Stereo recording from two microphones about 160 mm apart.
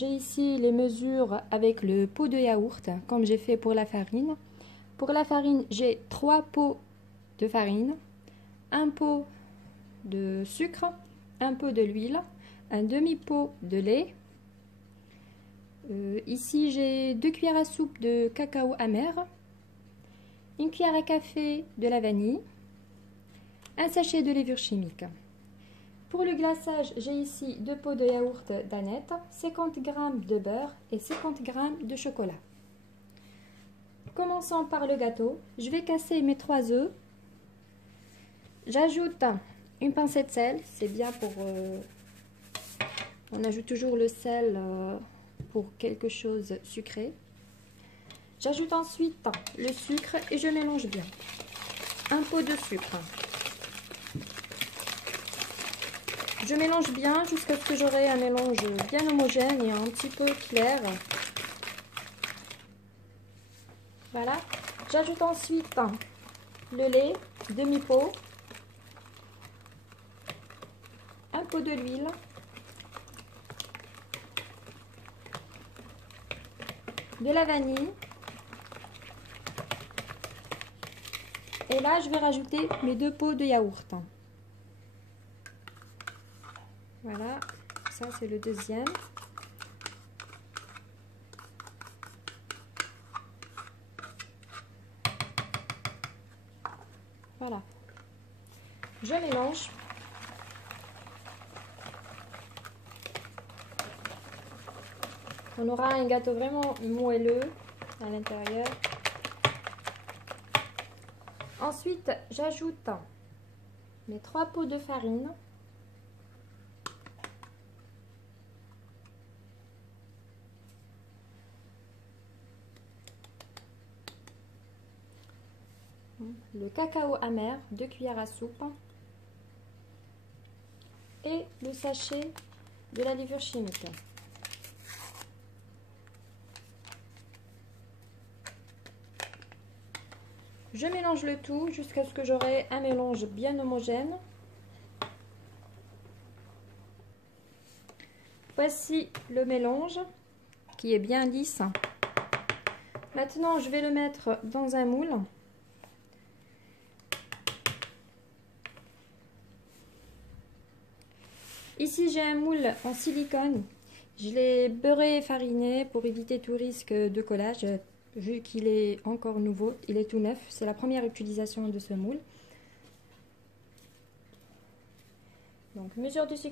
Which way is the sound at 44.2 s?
50° left (ahead or behind).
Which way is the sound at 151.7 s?
15° left (ahead or behind).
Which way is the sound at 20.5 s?
40° left (ahead or behind).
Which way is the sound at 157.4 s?
15° left (ahead or behind).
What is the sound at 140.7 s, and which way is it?
A woman's voice, 50° left (ahead or behind).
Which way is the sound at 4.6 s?
30° left (ahead or behind).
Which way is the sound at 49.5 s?
50° left (ahead or behind).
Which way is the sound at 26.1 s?
45° left (ahead or behind).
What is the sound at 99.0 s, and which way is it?
Speech, 40° left (ahead or behind).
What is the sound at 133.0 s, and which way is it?
Speech, 35° left (ahead or behind).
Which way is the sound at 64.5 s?
15° left (ahead or behind).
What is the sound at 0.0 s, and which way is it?
A woman's voice, 30° left (ahead or behind).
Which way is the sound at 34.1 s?
45° left (ahead or behind).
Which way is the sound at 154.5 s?
50° left (ahead or behind).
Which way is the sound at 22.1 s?
55° left (ahead or behind).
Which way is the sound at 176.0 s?
35° left (ahead or behind).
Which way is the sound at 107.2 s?
15° left (ahead or behind).